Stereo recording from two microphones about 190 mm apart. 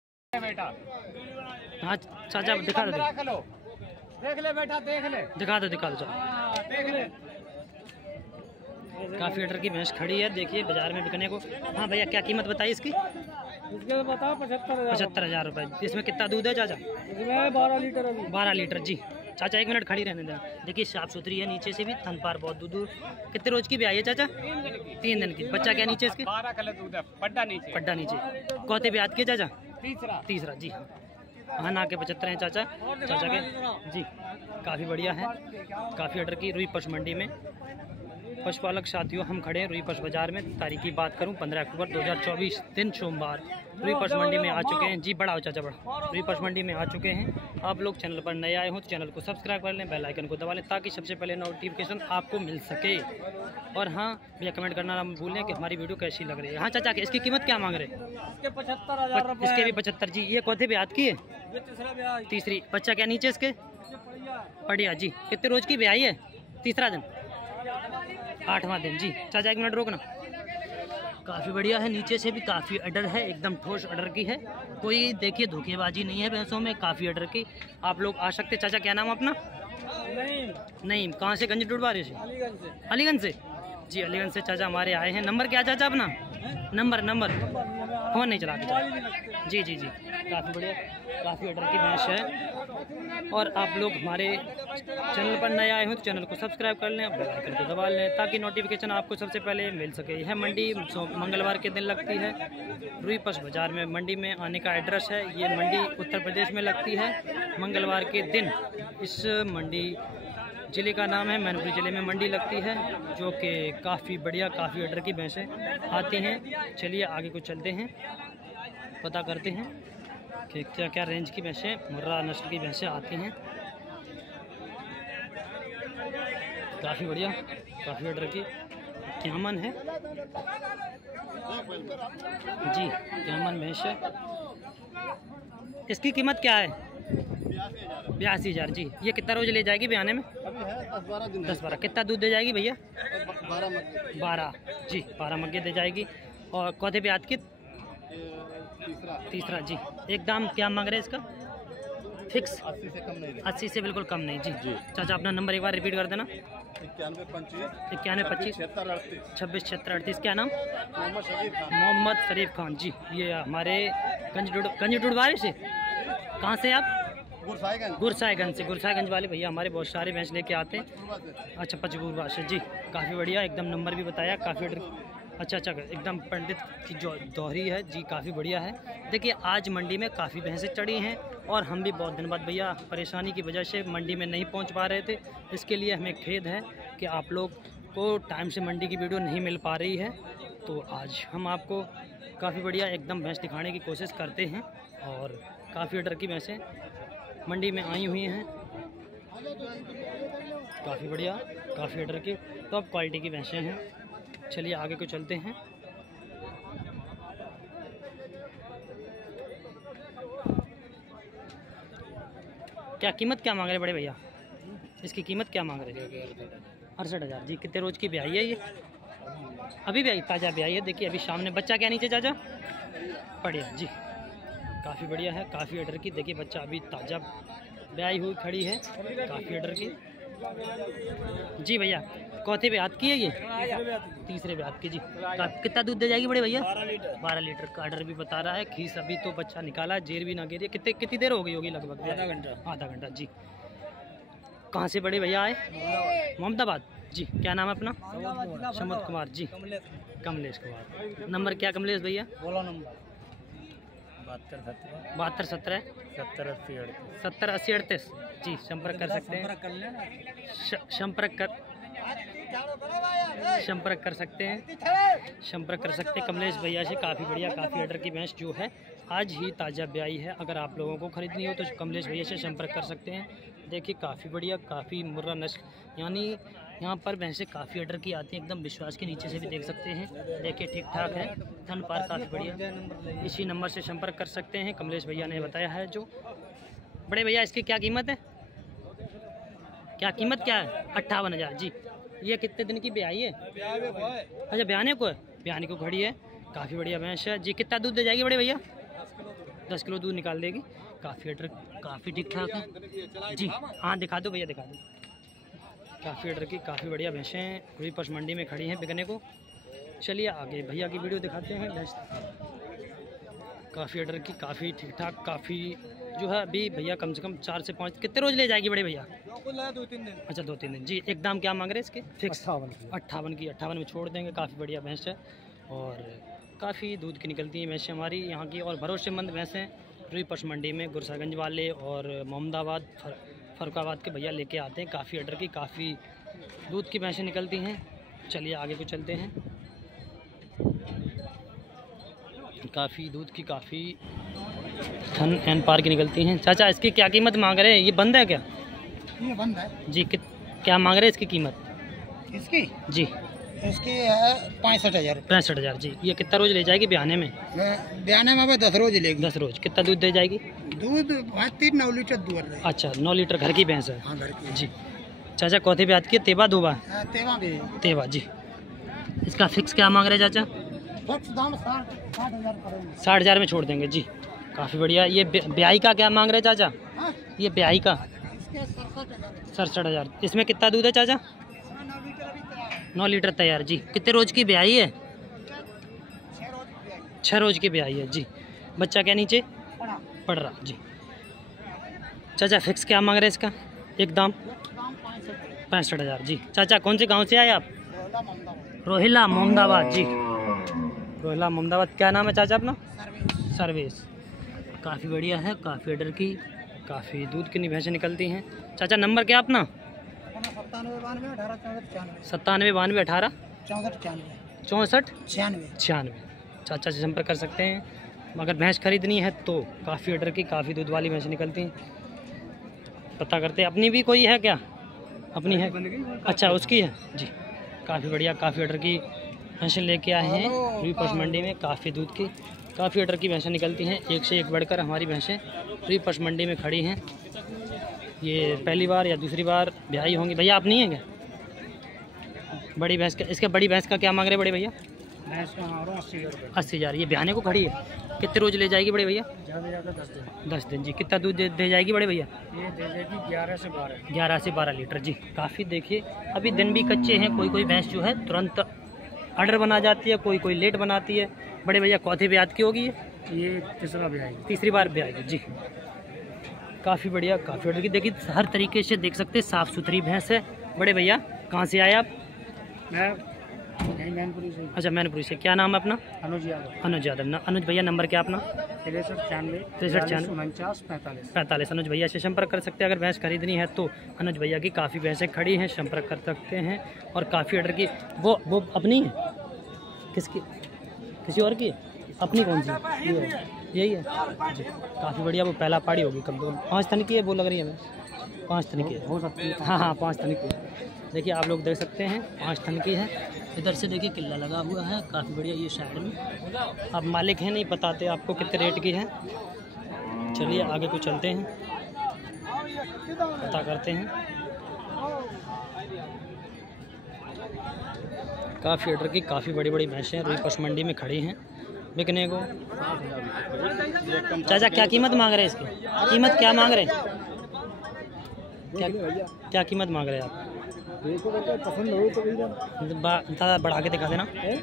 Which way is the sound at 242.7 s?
10° right (ahead or behind).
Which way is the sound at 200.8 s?
5° right (ahead or behind).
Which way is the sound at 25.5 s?
5° left (ahead or behind).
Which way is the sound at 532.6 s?
10° left (ahead or behind).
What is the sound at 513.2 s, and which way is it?
Speech, 5° left (ahead or behind).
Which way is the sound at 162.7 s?
5° left (ahead or behind).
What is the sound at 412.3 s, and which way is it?
Speech, centre (ahead or behind).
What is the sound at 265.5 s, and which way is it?
A man's voice, 5° right (ahead or behind).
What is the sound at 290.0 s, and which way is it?
A man's voice, centre (ahead or behind).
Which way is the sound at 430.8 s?
10° left (ahead or behind).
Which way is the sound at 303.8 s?
10° right (ahead or behind).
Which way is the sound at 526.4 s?
10° left (ahead or behind).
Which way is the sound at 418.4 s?
Centre (ahead or behind).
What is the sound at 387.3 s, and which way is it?
A man's voice, centre (ahead or behind).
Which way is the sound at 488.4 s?
25° right (ahead or behind).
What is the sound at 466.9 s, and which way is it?
Speech, centre (ahead or behind).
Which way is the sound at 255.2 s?
Centre (ahead or behind).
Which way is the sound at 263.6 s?
5° left (ahead or behind).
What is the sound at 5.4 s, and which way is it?
Speech, centre (ahead or behind).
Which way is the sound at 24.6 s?
5° left (ahead or behind).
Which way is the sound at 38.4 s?
5° right (ahead or behind).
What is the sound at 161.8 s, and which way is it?
Speech, 5° left (ahead or behind).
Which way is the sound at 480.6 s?
10° right (ahead or behind).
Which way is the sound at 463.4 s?
90° right.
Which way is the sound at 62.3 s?
Centre (ahead or behind).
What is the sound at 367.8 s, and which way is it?
Speech, centre (ahead or behind).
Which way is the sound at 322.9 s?
5° left (ahead or behind).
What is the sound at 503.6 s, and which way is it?
Speech, 30° right (ahead or behind).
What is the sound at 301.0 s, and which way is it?
A man's voice, 5° right (ahead or behind).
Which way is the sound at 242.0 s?
70° right (ahead or behind).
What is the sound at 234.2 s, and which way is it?
A man's voice, 10° right (ahead or behind).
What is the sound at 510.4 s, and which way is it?
Speech, 5° left (ahead or behind).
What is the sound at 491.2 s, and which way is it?
Speech, 20° right (ahead or behind).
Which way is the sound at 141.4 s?
5° right (ahead or behind).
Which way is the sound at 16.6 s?
35° left (ahead or behind).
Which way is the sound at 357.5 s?
60° right (ahead or behind).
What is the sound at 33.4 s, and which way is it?
A man's voice, 90° right.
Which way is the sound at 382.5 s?
5° right (ahead or behind).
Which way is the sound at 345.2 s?
5° right (ahead or behind).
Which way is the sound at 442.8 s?
5° left (ahead or behind).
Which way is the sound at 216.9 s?
20° right (ahead or behind).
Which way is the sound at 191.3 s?
5° right (ahead or behind).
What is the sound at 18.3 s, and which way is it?
Speech, 5° right (ahead or behind).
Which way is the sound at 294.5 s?
10° left (ahead or behind).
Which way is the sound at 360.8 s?
80° right.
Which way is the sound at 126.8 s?
Centre (ahead or behind).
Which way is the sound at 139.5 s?
Centre (ahead or behind).